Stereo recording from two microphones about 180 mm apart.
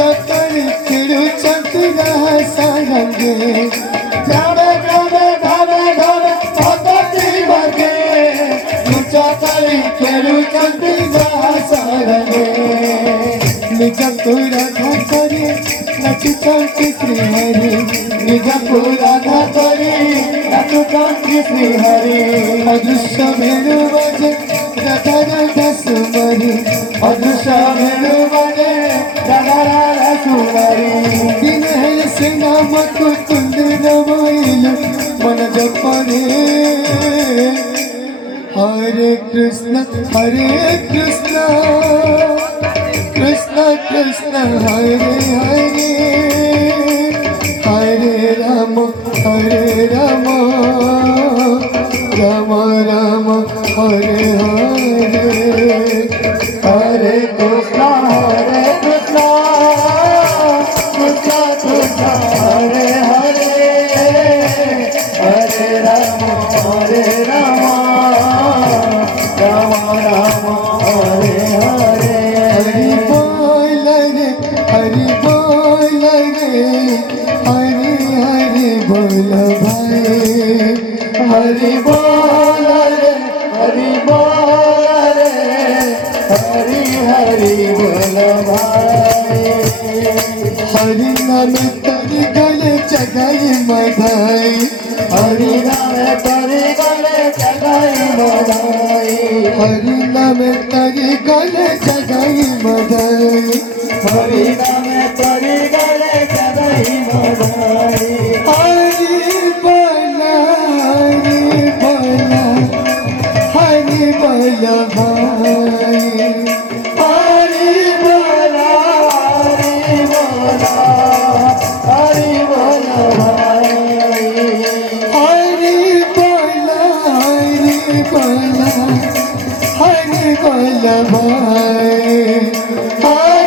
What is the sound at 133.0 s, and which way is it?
Music, 30° left (ahead or behind).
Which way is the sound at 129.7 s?
35° left (ahead or behind).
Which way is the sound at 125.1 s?
35° left (ahead or behind).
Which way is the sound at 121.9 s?
35° left (ahead or behind).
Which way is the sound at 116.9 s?
35° left (ahead or behind).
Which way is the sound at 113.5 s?
35° left (ahead or behind).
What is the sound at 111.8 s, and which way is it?
Music, 35° left (ahead or behind).